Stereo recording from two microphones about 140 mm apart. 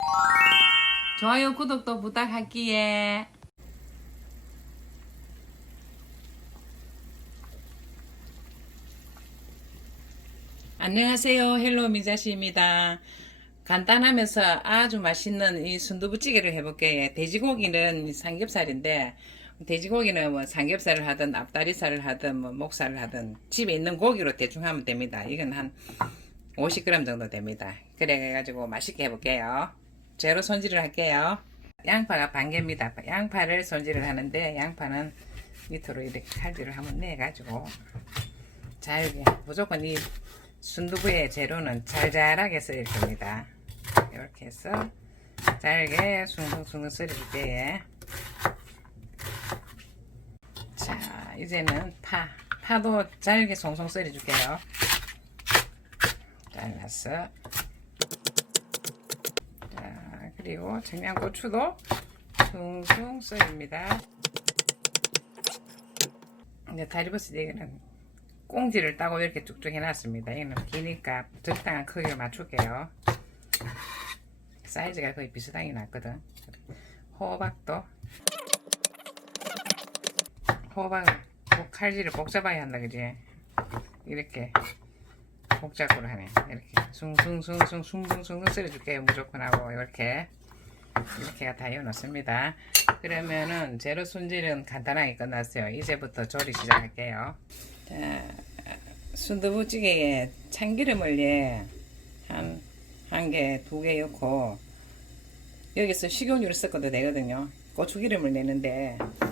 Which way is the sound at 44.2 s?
15° left (ahead or behind).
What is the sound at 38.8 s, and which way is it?
Chopping, 25° left (ahead or behind).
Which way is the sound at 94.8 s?
20° left (ahead or behind).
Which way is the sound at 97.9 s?
55° right (ahead or behind).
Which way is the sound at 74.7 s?
25° left (ahead or behind).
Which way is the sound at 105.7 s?
50° right (ahead or behind).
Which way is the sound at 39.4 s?
25° left (ahead or behind).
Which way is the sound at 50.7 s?
20° left (ahead or behind).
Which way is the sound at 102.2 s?
45° right (ahead or behind).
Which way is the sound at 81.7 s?
5° left (ahead or behind).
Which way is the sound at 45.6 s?
15° left (ahead or behind).